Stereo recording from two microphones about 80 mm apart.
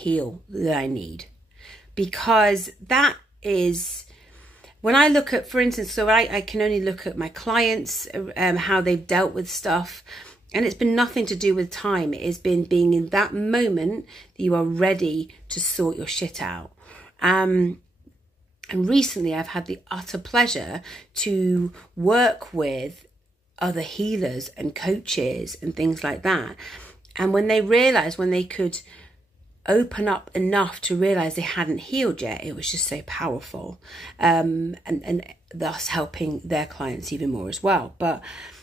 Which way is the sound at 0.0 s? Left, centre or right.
Centre.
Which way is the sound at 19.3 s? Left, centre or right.
Centre.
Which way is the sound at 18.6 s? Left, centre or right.
Centre.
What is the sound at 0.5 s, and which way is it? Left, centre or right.
Speech, centre.